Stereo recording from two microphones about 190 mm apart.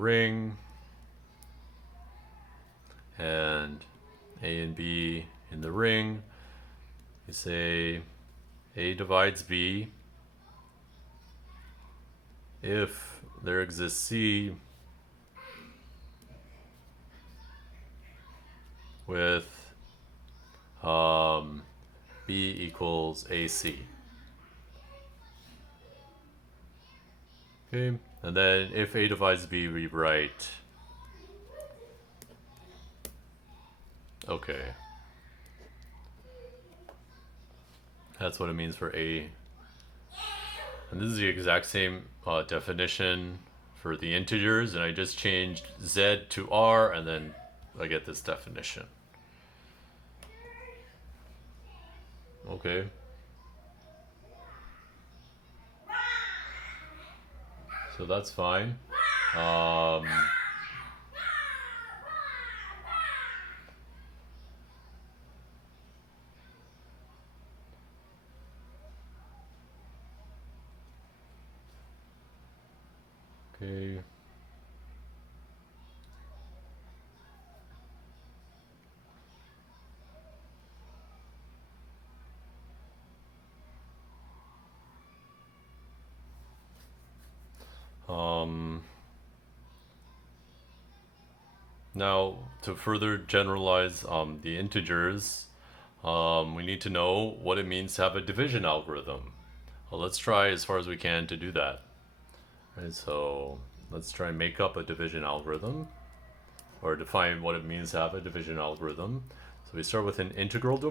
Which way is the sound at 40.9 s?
10° left (ahead or behind).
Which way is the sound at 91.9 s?
5° right (ahead or behind).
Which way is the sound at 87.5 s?
15° right (ahead or behind).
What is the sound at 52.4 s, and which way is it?
Speech, 15° right (ahead or behind).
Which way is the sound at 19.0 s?
10° right (ahead or behind).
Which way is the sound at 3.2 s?
15° right (ahead or behind).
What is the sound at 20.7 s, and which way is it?
Speech, 10° right (ahead or behind).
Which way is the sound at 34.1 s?
5° right (ahead or behind).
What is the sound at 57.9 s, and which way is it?
Speech, 20° right (ahead or behind).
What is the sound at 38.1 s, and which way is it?
Speech, 10° right (ahead or behind).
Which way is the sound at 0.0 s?
10° right (ahead or behind).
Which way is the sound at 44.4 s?
5° right (ahead or behind).